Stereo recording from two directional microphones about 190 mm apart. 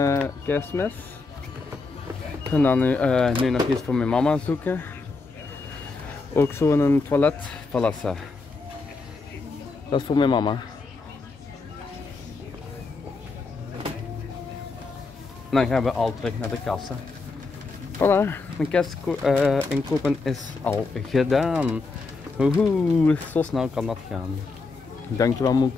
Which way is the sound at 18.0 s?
10° left (ahead or behind).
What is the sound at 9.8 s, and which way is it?
Speech, 25° left (ahead or behind).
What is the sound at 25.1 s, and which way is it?
Speech, 20° left (ahead or behind).